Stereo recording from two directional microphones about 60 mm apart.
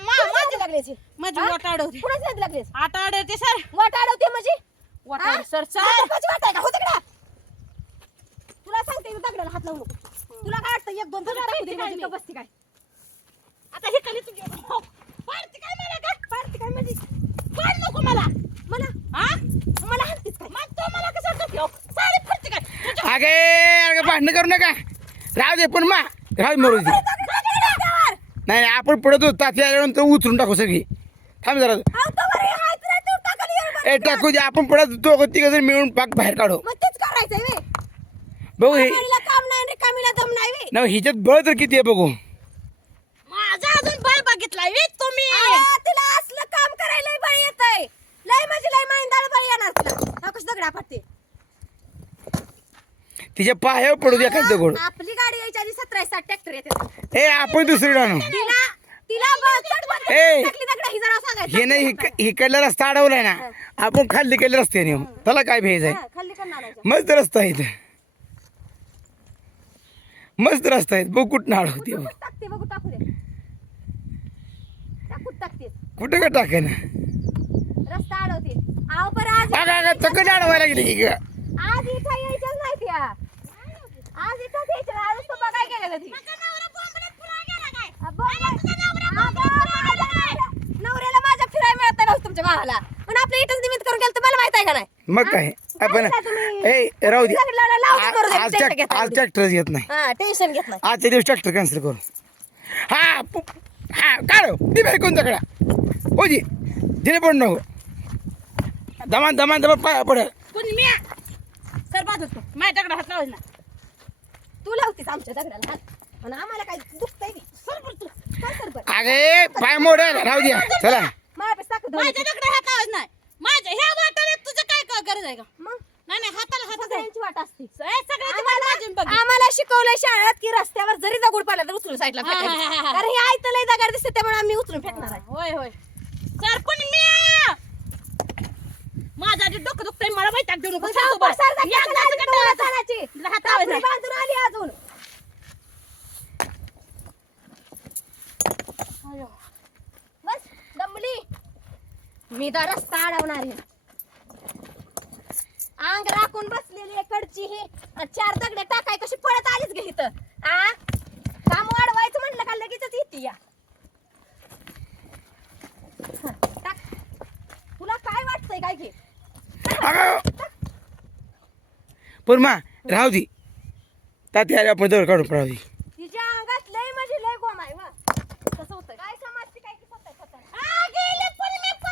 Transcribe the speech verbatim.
माझी लागल्याची माझी वाट अडवते कुणाची नादी लागलीस आट अडवते सर वाट अडवते म्हणजे वाट अडव सर सर कशी वाट आहे का होते का तुला सांगते दगडाला हात लावू नको तुला काय वाटतं एक दोन तुला टाकू दे माझी बसती काय आता हे खाली तुझी पाडती काय मला का पाडती काय म्हणजे पाड नको मला मला हा मला हाणतीस काय मग तो मला कसं करतो साडी फडती काय अगे अगे भांडण करू नका राव दे पण मा राव मरू दे नाही आपण पडत होतो त्याच्यानंतर उचलून टाकू सगळी थांब जरा ए टाकू दे आपण पडत होतो तिघ जण मिळून पाक बाहेर काढू तेच करायचंय बघू काम नाही रे कामीला दम नाही ना हिच्यात बळ तर किती आहे बघू माझा अजून बळ बघितलाय वे तुम्ही तिला असलं काम करायला बळ येतंय लय म्हणजे लय मांदाळ बळ येणार तुला कशी दगडा पडते तिच्या पायावर पडू दे काय दगड आपली गाडी यायच्या आधी सतरा साठ ट्रॅक्टर येतात ए आपण दुसरी आणू तिला तिला बळचट ए टाकली दगड ही जरा सांगायचं हे नाही इकडला रस्ता अडवलाय ना आपण खाली केले रस्त्याने त्याला काय भेजाय खाली करणार मस्त रस्ता आहे इथे मस्त रस्ता आहे बघ कुठं अडवते बघ टाकते बघू टाकू दे टाकू टाकते कुठे का टाके ना रस्ता अडवते आव पर आज अगं चक्कर अडवायला गेली की आज इथं यायचं नाही त्या आज इथं यायचं आज तो बघाय गेलेला ती माझा नवरा बोंबलत फिराय गेला काय नवऱ्याला माझ्या फिराय मिळत नाही तुमच्या भावाला पण आपल्या इथंच निमित्त करून गेलं तर मला माहित आहे का नाही मग काय आपण ए राहू दे आज आज ट्रॅक्टर घेत नाही हा टेन्शन घेत नाही आजच्या दिवस ट्रॅक्टर कॅन्सल करू हा हा काढ ती बाई कोणता कडा हो जी दिले पण नको दमान दमान दमान पाया पडेल कोणी मी सर बाजू तू माझ्या दगडा हात लावायच ना तू लावतीस आमच्या दगडाला हात आणि आम्हाला काय दुखतंय सर बर तू सर बर अरे पाय मोडेल राहू द्या चला माझ्या दगडा हात लावायच नाही माझ्या ह्या वाटाने तुझं काय काय गरज आहे का मग नाही नाही हाताला हात सगळ्यांची वाट असते सगळ्यांची वाट माझी बघ आम्हाला शिकवलंय शाळेत की रस्त्यावर जरी दगड पडला तर उचलून साईडला फेकायचं कारण हे आयतं लय दगड दिसते त्यामुळे आम्ही उचलून फेकणार आहे होय होय सर पण मी माझा जे डोकं दुखतंय मला माहिती आहे देऊ नको सर सर चालायची हातावर बांधून आली अजून अयो बस दमली मी तर रस्ता अडवणार आहे अंग राखून बसलेली इकडची ही चार दगडे टाकाय कशी पळत आलीच गे इथं आ काम वाढवायचं म्हणलं का लगेचच येते या टाक तुला काय वाटतंय काय की पुरमा राहू दे ताती आली आपण दर काढून राहू दे तिच्या अंगात लय म्हणजे लय गोम आहे वा कसं होतं काय समजते काय की होतंय होतंय आ गेले पण मी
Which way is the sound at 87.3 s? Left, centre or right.
Left.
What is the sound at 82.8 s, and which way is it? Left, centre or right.
A child's voice, centre.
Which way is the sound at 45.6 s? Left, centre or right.
Left.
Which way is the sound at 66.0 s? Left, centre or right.
Left.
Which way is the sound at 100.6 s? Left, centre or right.
Left.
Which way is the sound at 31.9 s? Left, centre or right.
Left.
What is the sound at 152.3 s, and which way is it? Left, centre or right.
A woman's voice, left.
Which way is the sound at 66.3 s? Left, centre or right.
Left.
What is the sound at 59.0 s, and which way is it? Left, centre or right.
A man's voice, centre.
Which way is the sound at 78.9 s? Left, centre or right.
Left.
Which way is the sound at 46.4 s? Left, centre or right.
Left.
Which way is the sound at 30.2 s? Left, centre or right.
Left.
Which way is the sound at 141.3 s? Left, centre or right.
Centre.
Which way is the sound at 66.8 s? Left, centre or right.
Left.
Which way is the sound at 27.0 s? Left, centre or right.
Left.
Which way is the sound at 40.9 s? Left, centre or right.
Centre.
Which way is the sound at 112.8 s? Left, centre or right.
Right.